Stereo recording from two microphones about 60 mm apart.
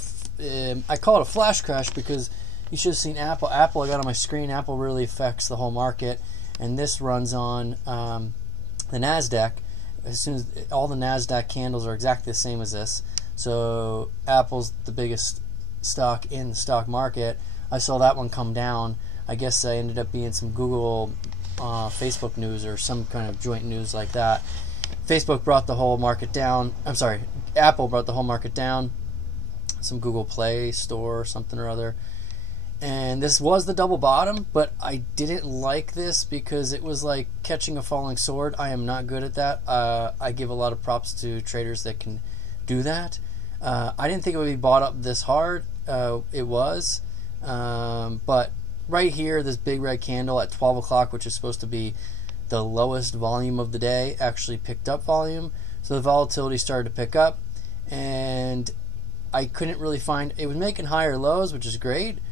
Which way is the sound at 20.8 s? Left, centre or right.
Left.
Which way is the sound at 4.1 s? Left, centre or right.
Left.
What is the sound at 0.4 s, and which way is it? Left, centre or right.
Speech, left.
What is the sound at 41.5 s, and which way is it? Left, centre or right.
Speech, left.